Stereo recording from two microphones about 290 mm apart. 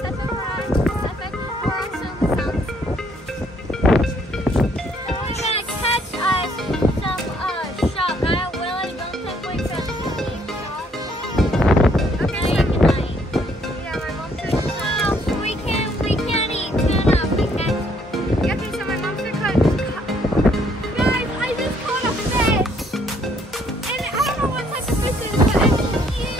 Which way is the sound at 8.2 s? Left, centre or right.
Centre.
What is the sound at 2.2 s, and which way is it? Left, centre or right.
Music, centre.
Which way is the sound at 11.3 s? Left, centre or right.
Centre.